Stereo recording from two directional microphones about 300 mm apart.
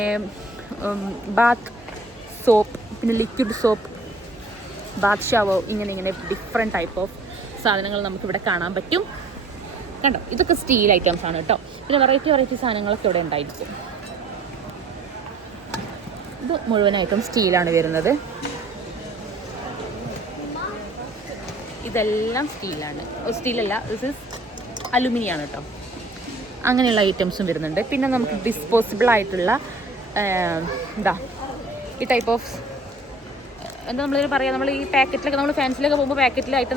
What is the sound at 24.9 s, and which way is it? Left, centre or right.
A woman's voice, centre.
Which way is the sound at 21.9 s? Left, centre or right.
Centre.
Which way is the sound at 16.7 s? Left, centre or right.
Centre.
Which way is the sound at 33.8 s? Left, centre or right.
Centre.